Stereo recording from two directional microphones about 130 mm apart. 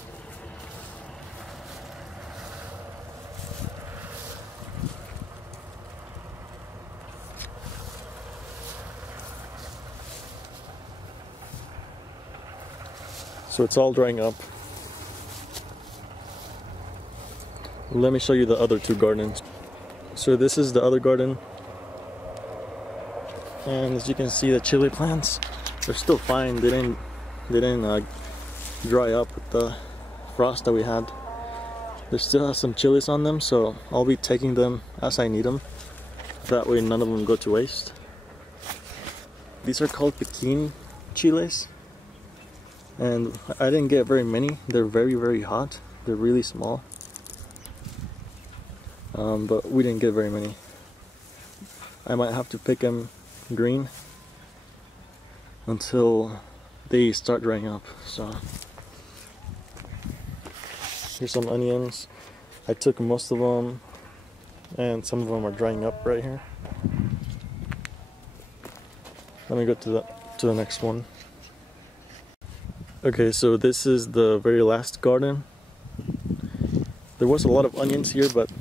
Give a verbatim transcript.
So it's all drying up. Let me show you the other two gardens. So this is the other garden. And as you can see, the chili plants, they're still fine. They didn't, they didn't uh, dry up with the frost that we had. They still have some chilies on them, so I'll be taking them as I need them. That way none of them go to waste. These are called Pekin chiles. And I didn't get very many. They're very, very hot. They're really small. Um, but we didn't get very many. I might have to pick them green until they start drying up. So here's some onions. I took most of them, and some of them are drying up right here. Let me go to the to the next one. Okay, so this is the very last garden. There was a lot of onions here, but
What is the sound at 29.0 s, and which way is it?
Speech, 35° left (ahead or behind).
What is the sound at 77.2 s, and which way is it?
Speech, 5° left (ahead or behind).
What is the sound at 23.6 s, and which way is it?
Speech, 5° left (ahead or behind).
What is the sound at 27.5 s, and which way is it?
Speech, 35° left (ahead or behind).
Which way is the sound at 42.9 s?
25° left (ahead or behind).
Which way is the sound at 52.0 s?
30° left (ahead or behind).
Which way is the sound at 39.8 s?
Centre (ahead or behind).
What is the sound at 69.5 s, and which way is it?
Speech, centre (ahead or behind).